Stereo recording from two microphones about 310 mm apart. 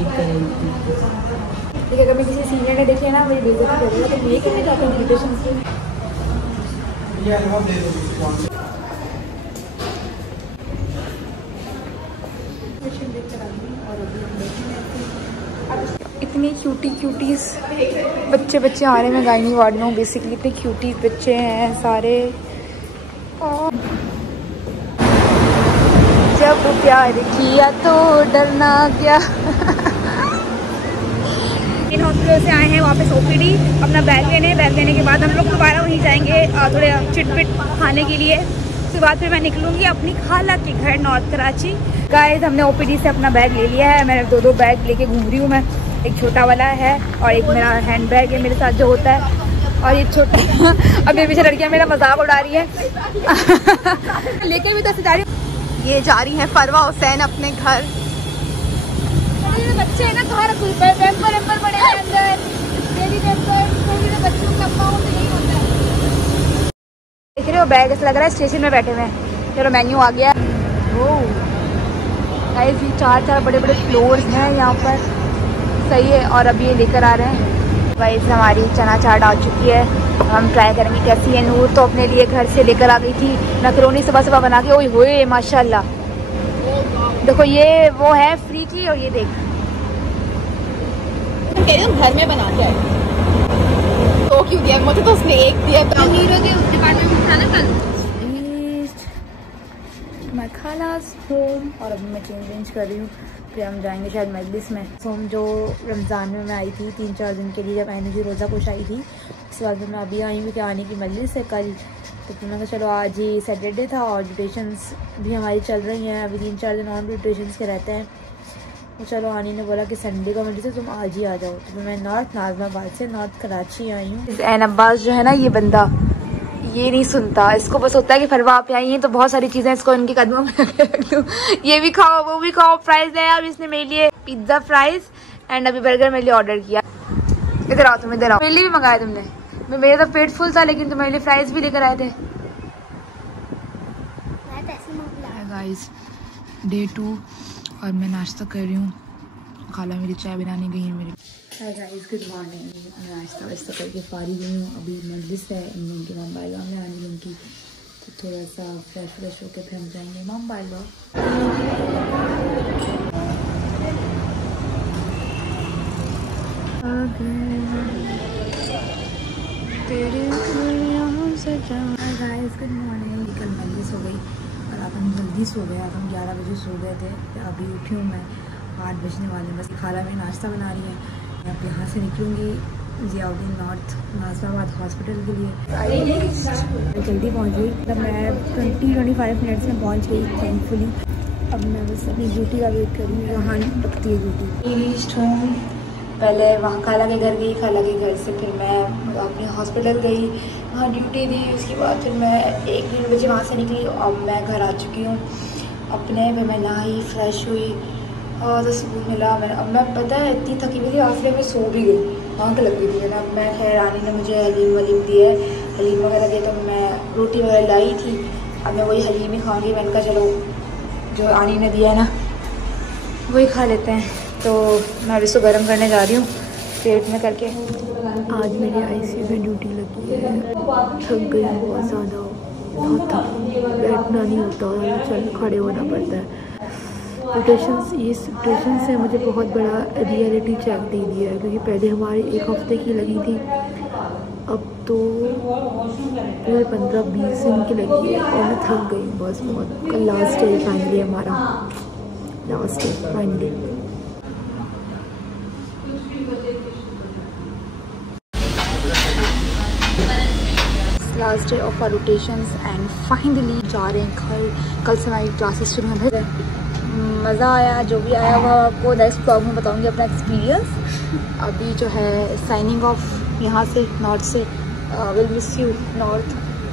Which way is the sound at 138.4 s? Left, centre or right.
Centre.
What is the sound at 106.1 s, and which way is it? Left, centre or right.
A woman's voice, centre.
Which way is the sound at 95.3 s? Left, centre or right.
Centre.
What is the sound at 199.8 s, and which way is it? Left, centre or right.
Speech, left.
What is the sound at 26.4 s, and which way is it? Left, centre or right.
Speech, centre.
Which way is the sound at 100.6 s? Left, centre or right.
Centre.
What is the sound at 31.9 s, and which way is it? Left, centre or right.
Speech, centre.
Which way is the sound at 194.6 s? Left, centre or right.
Centre.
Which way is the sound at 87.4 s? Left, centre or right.
Centre.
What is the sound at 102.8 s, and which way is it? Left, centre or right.
Speech, centre.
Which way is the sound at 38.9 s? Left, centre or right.
Centre.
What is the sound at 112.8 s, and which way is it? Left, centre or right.
A woman's voice, centre.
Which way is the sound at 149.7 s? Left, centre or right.
Centre.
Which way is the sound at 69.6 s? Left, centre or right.
Centre.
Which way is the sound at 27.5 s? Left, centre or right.
Centre.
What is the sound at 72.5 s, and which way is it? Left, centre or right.
Speech, centre.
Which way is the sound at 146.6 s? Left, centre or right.
Centre.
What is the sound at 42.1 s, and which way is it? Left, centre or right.
Speech, centre.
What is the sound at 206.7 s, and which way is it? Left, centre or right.
Speech, left.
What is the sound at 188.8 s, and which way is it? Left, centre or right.
Speech, centre.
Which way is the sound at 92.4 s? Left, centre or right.
Centre.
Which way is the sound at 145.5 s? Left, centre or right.
Centre.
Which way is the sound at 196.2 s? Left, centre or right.
Centre.